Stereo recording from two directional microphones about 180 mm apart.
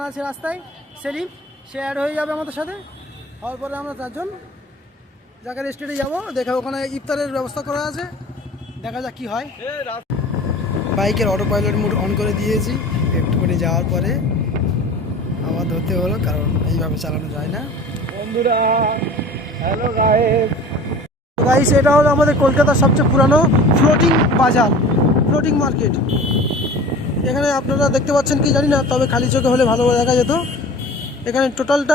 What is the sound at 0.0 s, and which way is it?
Speech, 5° right (ahead or behind).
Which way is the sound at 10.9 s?
Centre (ahead or behind).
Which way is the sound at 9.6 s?
20° left (ahead or behind).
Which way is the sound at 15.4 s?
Centre (ahead or behind).